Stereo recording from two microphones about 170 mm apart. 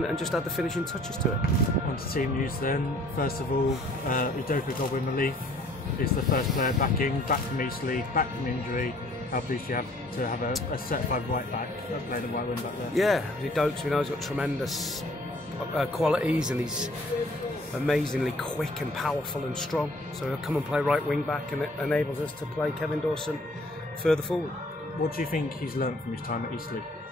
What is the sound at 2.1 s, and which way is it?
Speech, 55° left (ahead or behind).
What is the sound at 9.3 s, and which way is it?
Speech, 50° left (ahead or behind).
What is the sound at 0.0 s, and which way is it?
Speech, centre (ahead or behind).